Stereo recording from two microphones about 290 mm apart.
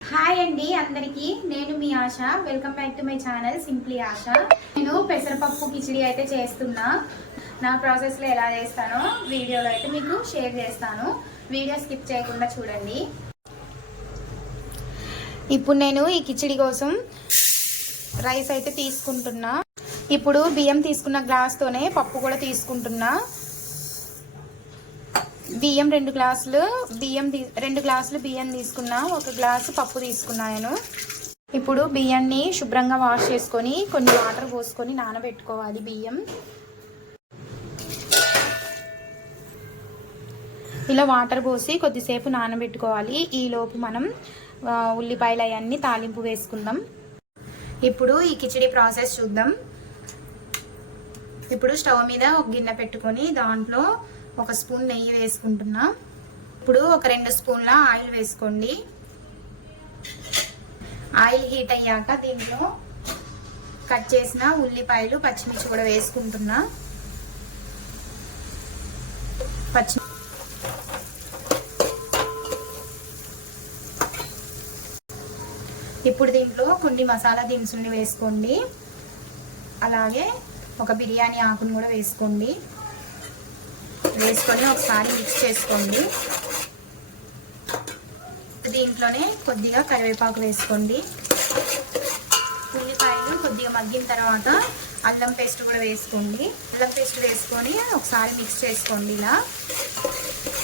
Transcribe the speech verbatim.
Hi అండి అందరికీ, నేను మీ ఆశ. Welcome back to my channel simply ఆశ. నేను పెసరపప్పు కిచిడి అయితే చేస్తున్నా. నా ప్రాసెస్లో ఎలా చేస్తానో వీడియోలో అయితే మీకు షేర్ చేస్తాను. వీడియో స్కిప్ చేయకుండా చూడండి. ఇప్పుడు నేను ఈ కిచిడి కోసం రైస్ అయితే తీసుకుంటున్నా. ఇప్పుడు బియ్యం తీసుకున్న గ్లాస్తోనే పప్పు కూడా తీసుకుంటున్నా. బియ్యం రెండు గ్లాసులు బియ్యం రెండు గ్లాసులు బియ్యం తీసుకున్నా, ఒక గ్లాసు పప్పు తీసుకున్నాను. ఇప్పుడు బియ్యాన్ని శుభ్రంగా వాష్ చేసుకొని కొన్ని వాటర్ పోసుకొని నానబెట్టుకోవాలి. బియ్యం ఇలా వాటర్ పోసి కొద్దిసేపు నానబెట్టుకోవాలి. ఈలోపు మనం ఉల్లిపాయలు అవన్నీ తాలింపు వేసుకుందాం. ఇప్పుడు ఈ కిచిడి ప్రాసెస్ చూద్దాం. ఇప్పుడు స్టవ్ మీద ఒక గిన్నె పెట్టుకొని దాంట్లో ఒక స్పూన్ నెయ్యి వేసుకుంటున్నా. ఇప్పుడు ఒక రెండు స్పూన్ల ఆయిల్ వేసుకోండి. ఆయిల్ హీట్ అయ్యాక దీంట్లో కట్ చేసిన ఉల్లిపాయలు పచ్చిమిర్చి కూడా వేసుకుంటున్నా. పచ్చి ఇప్పుడు దీంట్లో కొన్ని మసాలా దినుసుల్ని వేసుకోండి. అలాగే ఒక బిర్యానీ ఆకును కూడా వేసుకోండి. వేసుకొని ఒకసారి మిక్స్ చేసుకోండి. దీంట్లోనే కొద్దిగా కరివేపాకు వేసుకోండి. ఉల్లిపాయలు కొద్దిగా మగ్గిన తర్వాత అల్లం పేస్ట్ కూడా వేసుకోండి. అల్లం పేస్ట్ వేసుకొని ఒకసారి మిక్స్ చేసుకోండి. ఇలా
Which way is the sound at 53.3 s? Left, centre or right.
Right.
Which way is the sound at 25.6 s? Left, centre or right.
Centre.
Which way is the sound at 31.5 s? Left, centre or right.
Centre.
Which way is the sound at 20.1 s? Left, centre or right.
Centre.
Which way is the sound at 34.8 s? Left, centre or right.
Centre.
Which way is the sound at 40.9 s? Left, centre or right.
Centre.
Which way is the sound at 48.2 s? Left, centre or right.
Right.